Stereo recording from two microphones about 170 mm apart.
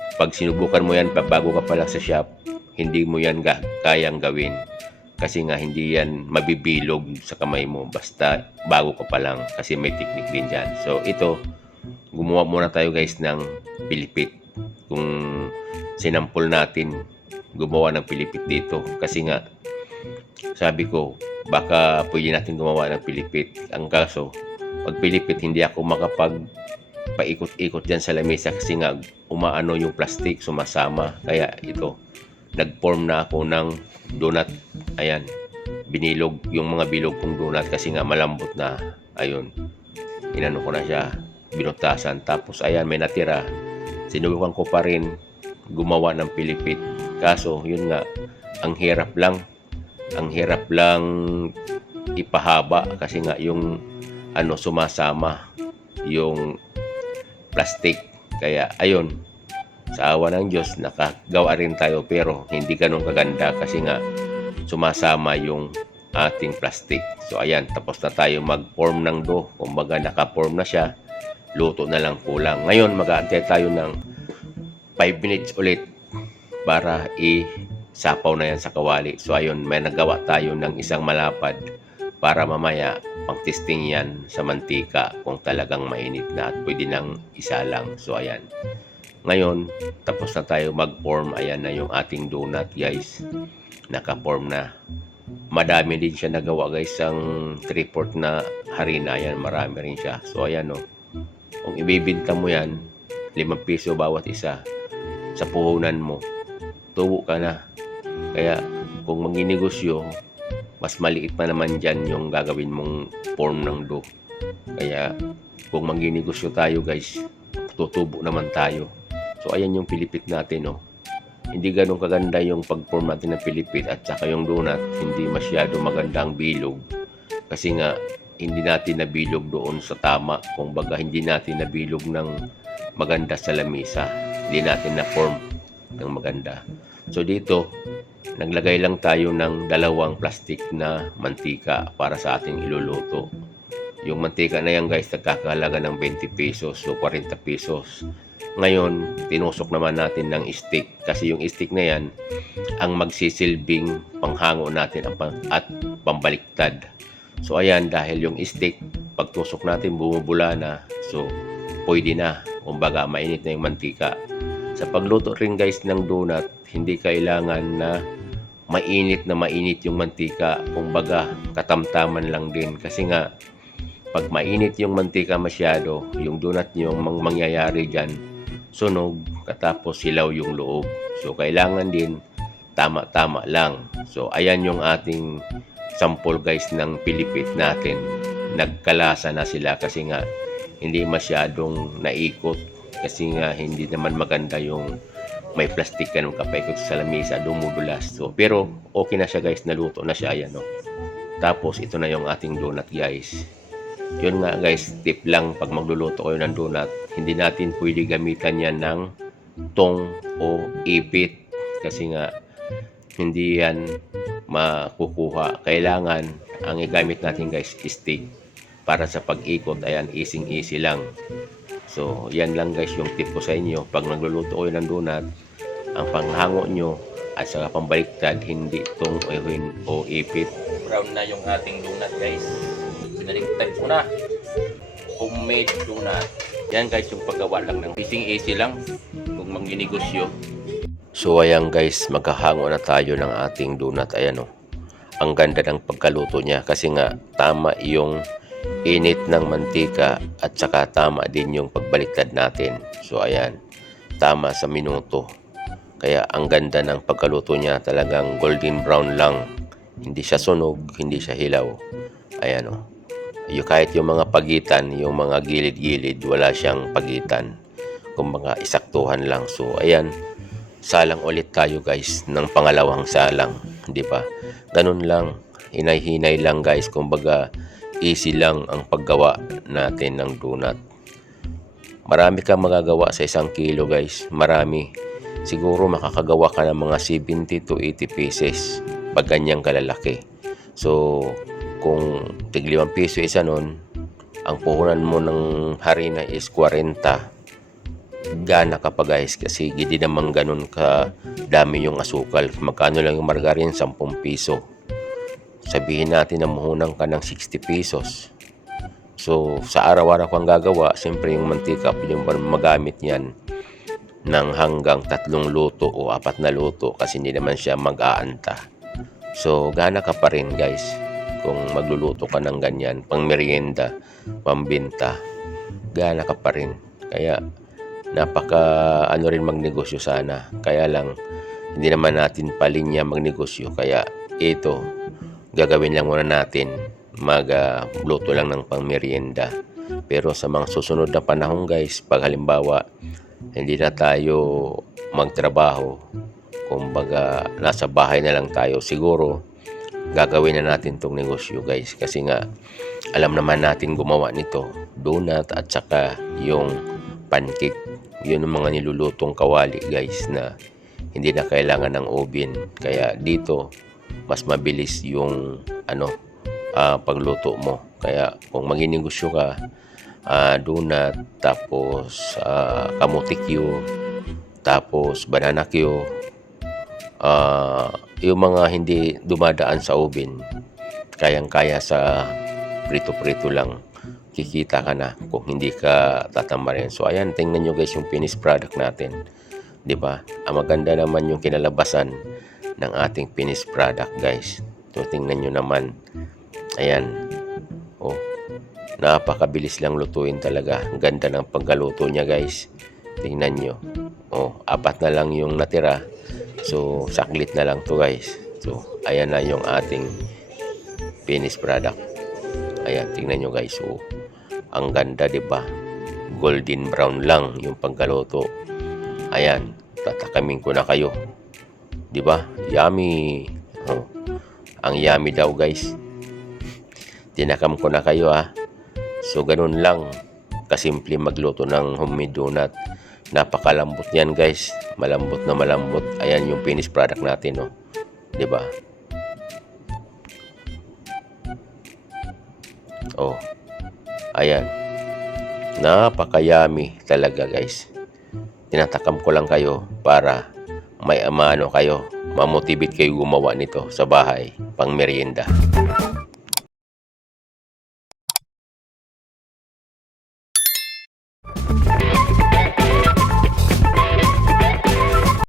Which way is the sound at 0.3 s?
Centre (ahead or behind).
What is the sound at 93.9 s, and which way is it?
Speech, 5° right (ahead or behind).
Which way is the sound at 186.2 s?
Centre (ahead or behind).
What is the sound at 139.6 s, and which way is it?
Speech, centre (ahead or behind).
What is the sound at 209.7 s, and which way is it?
Speech, centre (ahead or behind).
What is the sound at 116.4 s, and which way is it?
Speech, centre (ahead or behind).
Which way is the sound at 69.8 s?
Centre (ahead or behind).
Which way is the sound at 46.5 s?
Centre (ahead or behind).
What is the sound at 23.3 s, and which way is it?
Speech, centre (ahead or behind).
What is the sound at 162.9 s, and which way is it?
Speech, centre (ahead or behind).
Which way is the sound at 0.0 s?
Centre (ahead or behind).